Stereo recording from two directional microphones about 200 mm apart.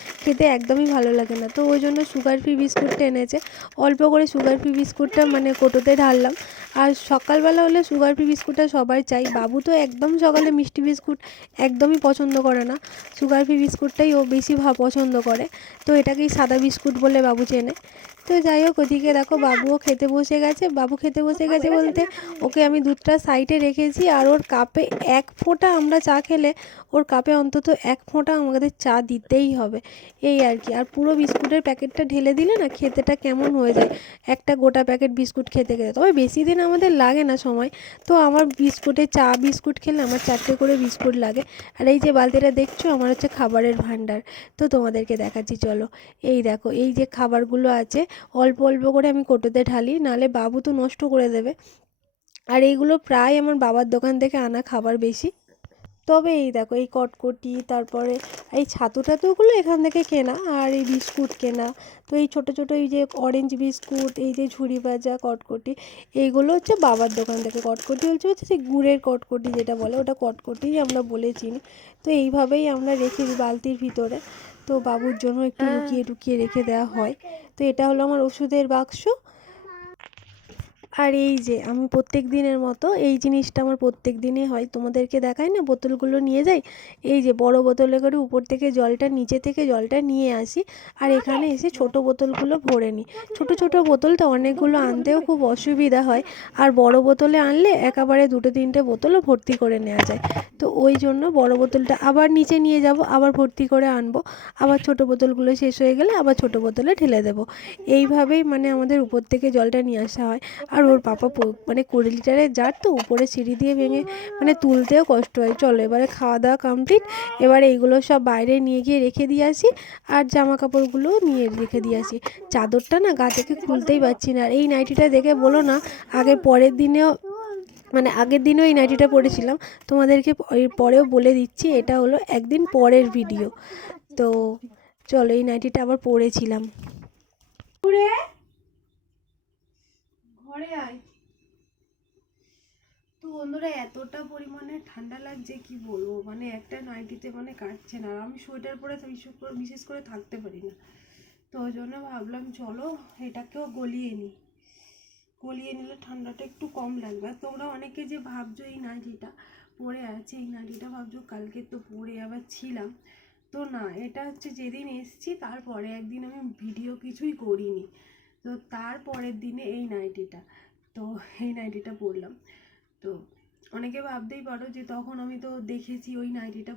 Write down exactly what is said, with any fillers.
খেতে একদমই ভালো লাগে না। তো ওই জন্য সুগার ফ্রি বিস্কুটটা এনেছে, অল্প করে সুগার ফ্রি বিস্কুটটা মানে কোটোতে ঢাললাম। আর সকালবেলা হলে সুগার ফ্রি বিস্কুটটা সবাই চাই, বাবু তো একদম সকালে মিষ্টি বিস্কুট একদমই পছন্দ করে না, সুগার ফ্রি বিস্কুটটাই ও বেশি পছন্দ করে, তো এটাকেই সাদা বিস্কুট বলে বাবু চেনে। তো যাই হোক, ওদিকে দেখো বাবুও খেতে বসে গেছে। বাবু খেতে বসে গেছে বলতে ওকে আমি দুধটা সাইডে রেখেছি, আর ওর কাপে এক ফোঁটা আমরা চা খেলে ওর কাপে অন্তত এক ফোঁটা আমাদের চা দিতেই হবে, এই আর কি। আর পুরো বিস্কুটের প্যাকেটটা ঢেলে দিলে না খেতেটা কেমন হয়ে যায়, একটা গোটা প্যাকেট বিস্কুট খেতে খেতে। তবে বেশি দিন আমাদের লাগে না সময়, তো আমার বিস্কুটে চা বিস্কুট খেলে আমার চারটে করে বিস্কুট লাগে। আর এই যে বালতিটা দেখছো আমার হচ্ছে খাবারের ভান্ডার, তো তোমাদেরকে দেখাচ্ছি চলো। এই দেখো এই যে খাবারগুলো আছে অল্প অল্প করে আমি কোটোতে ঢালি, নালে বাবু তো নষ্ট করে দেবে। আর এইগুলো প্রায় আমার বাবার দোকান থেকে আনা খাবার বেশি। তবে এই দেখো এই কটকটি, তারপরে এই ছাতু টাতুগুলো এখান থেকে কেনা, আর এই বিস্কুট কেনা। তো এই ছোটো ছোটো এই যে অরেঞ্জ বিস্কুট, এই যে ঝুড়ি ভাজা কটকটি, এইগুলো হচ্ছে বাবার দোকান থেকে। কটকটি হচ্ছে হচ্ছে সেই গুড়ের কটকটি যেটা বলে, ওটা কটকটিই আমরা বলে চিনি। তো এইভাবেই আমরা রেখে দিই বালতির ভিতরে, তো বাবুর জন্য একটু লুকিয়ে টুকিয়ে রেখে দেওয়া হয়। তো এটা হলো আমার ওষুধের বাক্স। আর এই যে আমি প্রত্যেক দিনের মতো এই জিনিসটা আমার প্রত্যেক দিনে হয়, তোমাদেরকে দেখাই না, বোতলগুলো নিয়ে যাই, এই যে বড় বোতলে করে উপর থেকে জলটা নিচে থেকে জলটা নিয়ে আসি, আর এখানে এসে ছোট বোতলগুলো ভরে নিই। ছোট ছোট বোতলটা অনেকগুলো আনতেও খুব অসুবিধা হয়, আর বড় বোতলে আনলে একেবারে দুটো তিনটে বোতলও ভর্তি করে নেওয়া যায়। তো ওই জন্য বড় বোতলটা আবার নিচে নিয়ে যাব, আবার ভর্তি করে আনবো, আবার ছোট বোতলগুলো শেষ হয়ে গেলে আবার ছোট বোতলে ঢেলে দেবো। এইভাবেই মানে আমাদের উপর থেকে জলটা নিয়ে আসা হয়। আর ওর পাপা মানে কুড়ি লিটারের জার, তো উপরে সিঁড়ি দিয়ে ভেঙে মানে তুলতেও কষ্ট হয়। চলো এবারে খাওয়া দাওয়া কমপ্লিট, এবারে এইগুলো সব বাইরে নিয়ে গিয়ে রেখে দিয়ে আসি, আর জামা কাপড়গুলোও নিয়ে রেখে দিয়ে আসি। চাদরটা না গা থেকে খুলতেই পারছি না, আর এই নাইটিটা দেখে বলো না আগে পরের দিনেও মানে আগের দিনও এই নাইটিটা পরেছিলাম, তোমাদেরকে পরেও বলে দিচ্ছি এটা হলো একদিন পরের ভিডিও। তো চলো এই নাইটিটা আবার পরেছিলাম। ঘরে আয়। তো বন্ধুরা এতটা পরিমাণে ঠান্ডা লাগছে কি বলবো, মানে একটা নাইটিতে মানে কাটছে না, আর আমি সোয়েটার পরে বিশেষ করে থাকতে পারি না। তো ওই জন্য ভাবলাম চলো এটাকেও গলিয়ে নিই, গলিয়ে নিলে ঠান্ডাটা একটু কম লাগবে। আর তোমরা অনেকে যে ভাবছো এই নাইটিটা পরে আছে, এই নাইটিটা ভাবছো কালকে তো পরে আবার ছিলাম, তো না, এটা হচ্ছে যেদিন এসছি তারপরে একদিন আমি ভিডিও কিছুই করিনি, তো তারপরের দিনে এই নাইটিটা, তো এই নাইটিটা পরলাম। তো অনেকে ভাবতেই পারো যে তখন আমি তো দেখেছি ওই নাইটিটা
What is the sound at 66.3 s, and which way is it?
Speech, 40° left (ahead or behind).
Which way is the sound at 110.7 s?
45° left (ahead or behind).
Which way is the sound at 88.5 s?
40° left (ahead or behind).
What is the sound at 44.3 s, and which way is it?
Speech, 40° left (ahead or behind).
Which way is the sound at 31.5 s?
40° left (ahead or behind).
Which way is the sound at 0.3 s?
40° left (ahead or behind).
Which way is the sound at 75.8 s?
40° left (ahead or behind).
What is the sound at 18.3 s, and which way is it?
Speech, 40° left (ahead or behind).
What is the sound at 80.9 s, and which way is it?
Speech, 40° left (ahead or behind).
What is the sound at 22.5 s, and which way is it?
Speech, 40° left (ahead or behind).